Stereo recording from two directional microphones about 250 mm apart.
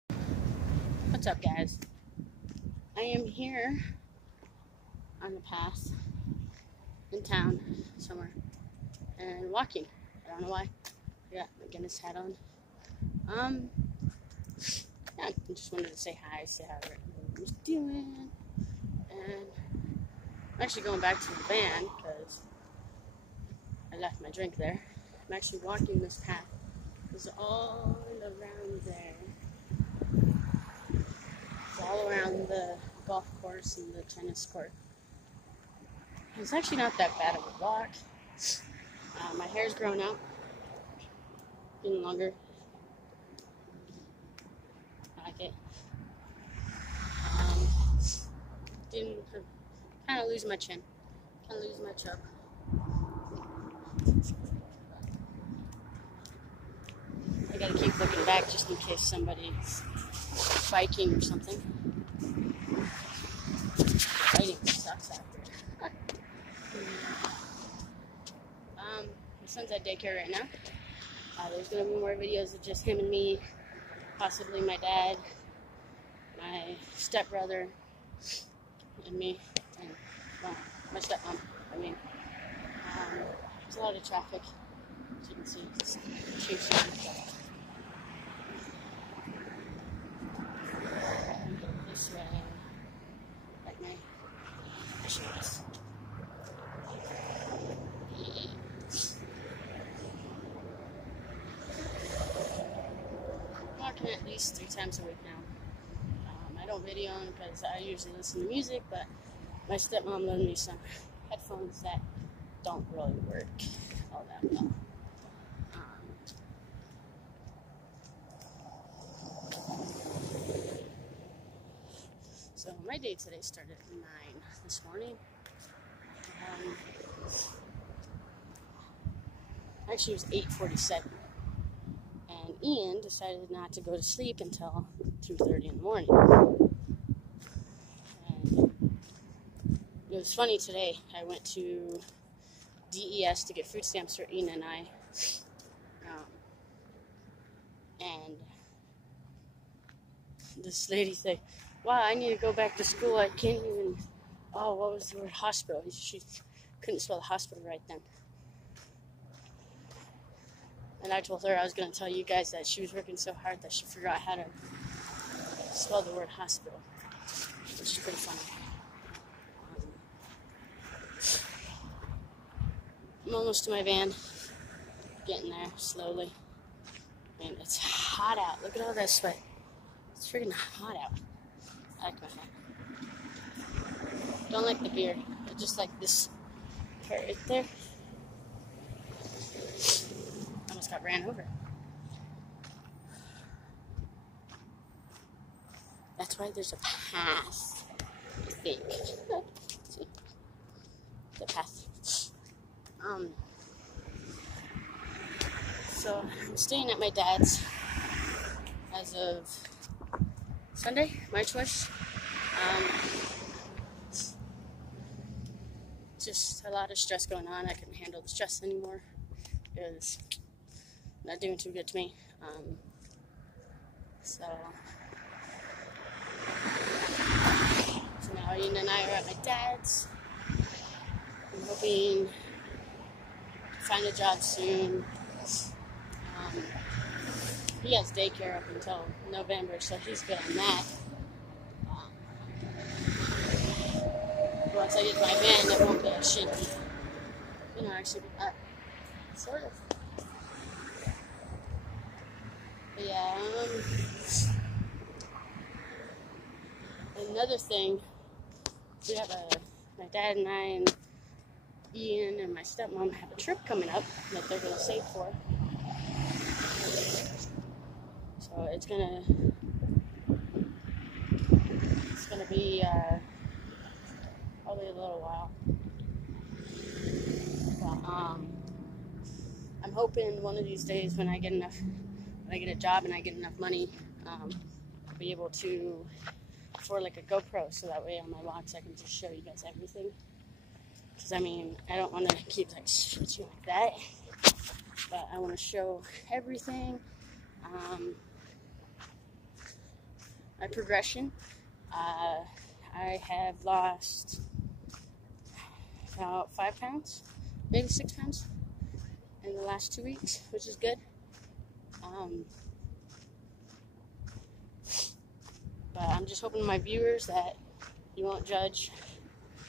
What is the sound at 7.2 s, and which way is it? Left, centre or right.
Speech, centre.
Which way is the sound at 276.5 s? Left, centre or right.
Right.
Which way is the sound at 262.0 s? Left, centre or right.
Centre.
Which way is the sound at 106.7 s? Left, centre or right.
Centre.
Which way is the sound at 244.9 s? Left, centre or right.
Centre.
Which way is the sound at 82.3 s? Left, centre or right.
Right.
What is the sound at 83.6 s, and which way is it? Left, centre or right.
Speech, centre.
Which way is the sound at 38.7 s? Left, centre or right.
Right.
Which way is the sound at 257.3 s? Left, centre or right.
Centre.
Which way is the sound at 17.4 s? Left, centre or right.
Centre.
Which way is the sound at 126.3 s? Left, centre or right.
Right.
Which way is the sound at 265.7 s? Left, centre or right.
Right.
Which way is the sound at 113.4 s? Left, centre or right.
Centre.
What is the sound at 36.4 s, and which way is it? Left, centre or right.
Speech, centre.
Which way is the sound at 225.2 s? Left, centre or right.
Right.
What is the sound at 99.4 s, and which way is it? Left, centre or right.
Vehicle, right.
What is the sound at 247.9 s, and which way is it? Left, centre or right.
Speech, centre.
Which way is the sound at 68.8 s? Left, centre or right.
Centre.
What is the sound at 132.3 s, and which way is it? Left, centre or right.
A woman's voice, centre.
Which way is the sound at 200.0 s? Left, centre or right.
Left.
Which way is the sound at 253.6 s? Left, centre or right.
Right.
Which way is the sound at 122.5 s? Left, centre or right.
Centre.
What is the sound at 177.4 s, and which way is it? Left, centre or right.
Speech, centre.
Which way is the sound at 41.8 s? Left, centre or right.
Centre.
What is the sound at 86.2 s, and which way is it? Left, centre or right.
Speech, right.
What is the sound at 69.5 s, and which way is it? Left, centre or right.
Speech, centre.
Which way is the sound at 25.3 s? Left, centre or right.
Centre.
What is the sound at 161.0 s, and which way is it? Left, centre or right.
Speech, centre.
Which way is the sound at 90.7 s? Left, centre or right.
Right.